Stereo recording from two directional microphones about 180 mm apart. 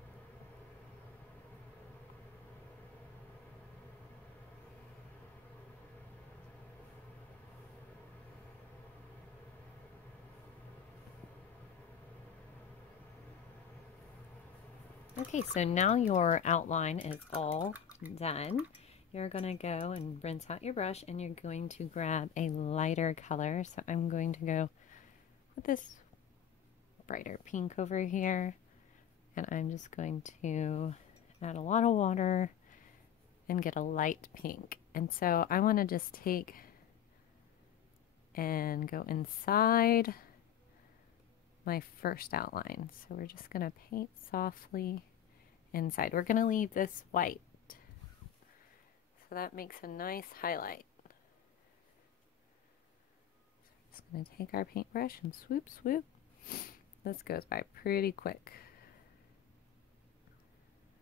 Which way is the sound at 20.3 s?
35° left (ahead or behind).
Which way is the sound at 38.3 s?
55° left (ahead or behind).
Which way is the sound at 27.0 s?
45° left (ahead or behind).